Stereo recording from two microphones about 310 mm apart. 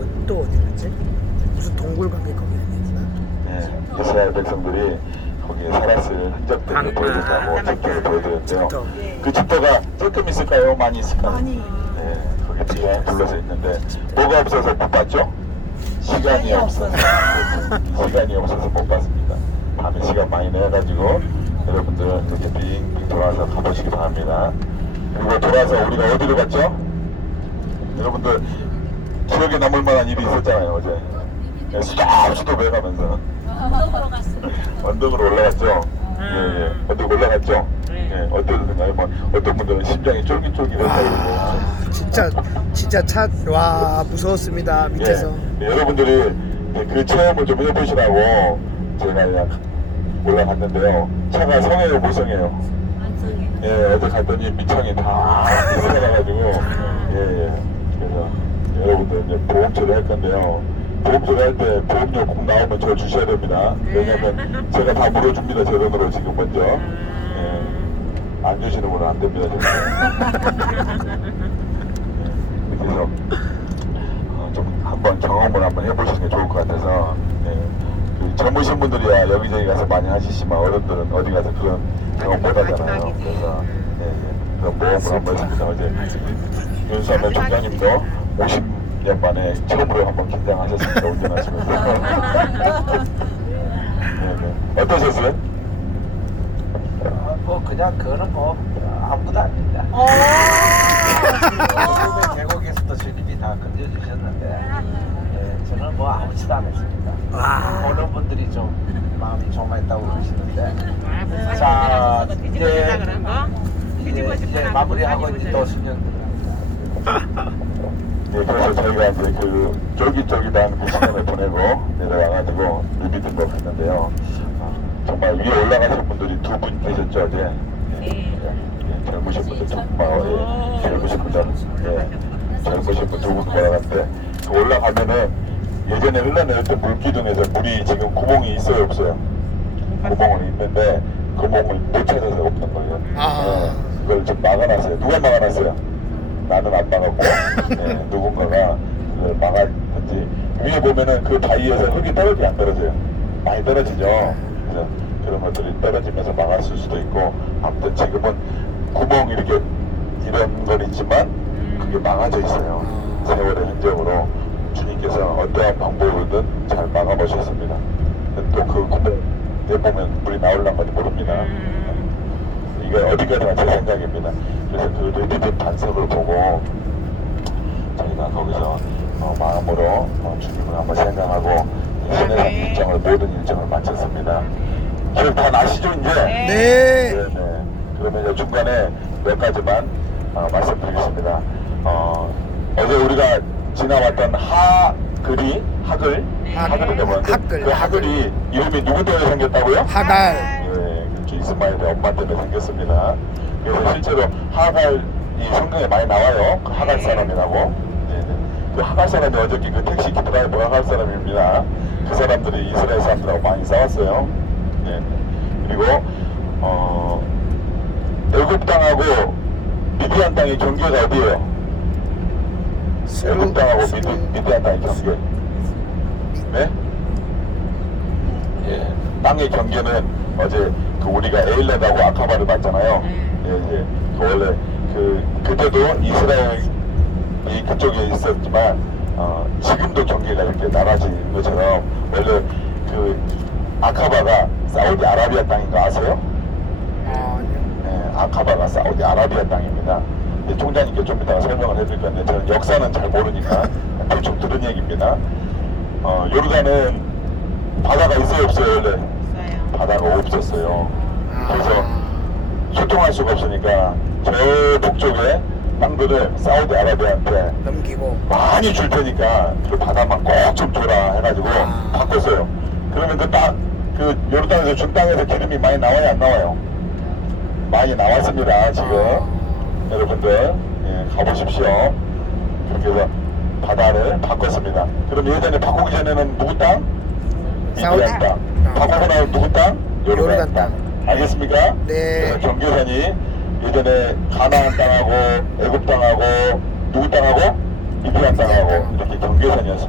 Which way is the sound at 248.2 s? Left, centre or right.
Centre.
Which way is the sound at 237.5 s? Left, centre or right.
Centre.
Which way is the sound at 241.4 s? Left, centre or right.
Centre.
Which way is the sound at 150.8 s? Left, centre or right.
Centre.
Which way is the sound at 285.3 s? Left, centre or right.
Centre.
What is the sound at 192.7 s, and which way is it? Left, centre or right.
A man's voice, centre.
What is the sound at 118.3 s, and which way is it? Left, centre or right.
Speech, centre.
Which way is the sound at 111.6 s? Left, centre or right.
Centre.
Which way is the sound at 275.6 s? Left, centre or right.
Centre.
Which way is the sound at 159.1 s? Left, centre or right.
Centre.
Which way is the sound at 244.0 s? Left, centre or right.
Centre.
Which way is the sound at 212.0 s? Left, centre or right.
Centre.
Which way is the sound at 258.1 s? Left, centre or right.
Centre.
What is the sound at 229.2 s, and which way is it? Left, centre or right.
Speech, centre.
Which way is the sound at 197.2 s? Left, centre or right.
Centre.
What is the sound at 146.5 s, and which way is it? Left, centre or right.
Speech, centre.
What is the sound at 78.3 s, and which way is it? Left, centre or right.
Speech, centre.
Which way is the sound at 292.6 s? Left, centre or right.
Centre.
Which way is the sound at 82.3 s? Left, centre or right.
Centre.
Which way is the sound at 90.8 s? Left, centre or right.
Centre.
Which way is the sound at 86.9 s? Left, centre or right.
Centre.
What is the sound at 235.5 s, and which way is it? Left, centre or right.
Speech, centre.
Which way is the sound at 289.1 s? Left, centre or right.
Centre.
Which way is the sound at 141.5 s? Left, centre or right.
Centre.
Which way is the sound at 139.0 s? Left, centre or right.
Centre.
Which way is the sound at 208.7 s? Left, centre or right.
Centre.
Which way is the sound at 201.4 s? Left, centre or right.
Centre.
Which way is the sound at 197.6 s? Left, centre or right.
Centre.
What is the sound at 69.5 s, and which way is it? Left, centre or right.
Music, centre.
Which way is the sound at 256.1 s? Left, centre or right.
Centre.